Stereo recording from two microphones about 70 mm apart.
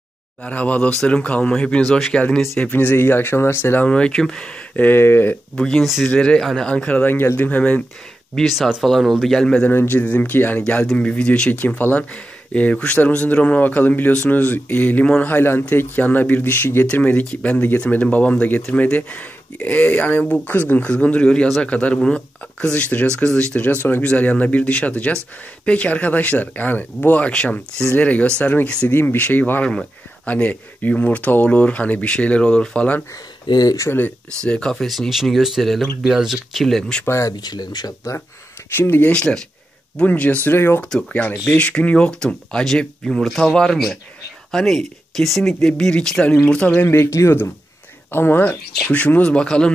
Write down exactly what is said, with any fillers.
Merhaba dostlarım, kanalıma hepiniz hoş geldiniz. Hepinize iyi akşamlar. Selamünaleyküm. Ee, bugün sizlere hani Ankara'dan geldim, hemen bir saat falan oldu. Gelmeden önce dedim ki yani geldim bir video çekeyim falan. Ee, kuşlarımızın durumuna bakalım. Biliyorsunuz e, limon Highland tek, yanına bir dişi getirmedik. Ben de getirmedim, babam da getirmedi. Ee, yani bu kızgın kızgın duruyor. Yaza kadar bunu kızıştıracağız kızıştıracağız. Sonra güzel yanına bir dişi atacağız. Peki arkadaşlar, yani bu akşam sizlere göstermek istediğim bir şey var mı? Hani yumurta olur, hani bir şeyler olur falan. Ee, şöyle size kafesin içini gösterelim. Birazcık kirlenmiş, bayağı bir kirlenmiş hatta. Şimdi gençler, bunca süre yoktuk. Yani beş gün yoktum. Acep yumurta var mı? Hani kesinlikle bir iki tane yumurta ben bekliyordum. Ama kuşumuz bakalım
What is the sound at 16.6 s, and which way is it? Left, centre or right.
Speech, left.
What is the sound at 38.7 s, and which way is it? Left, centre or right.
Speech, left.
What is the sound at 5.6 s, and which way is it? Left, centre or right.
Speech, centre.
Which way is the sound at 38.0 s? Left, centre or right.
Left.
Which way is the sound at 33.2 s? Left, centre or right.
Left.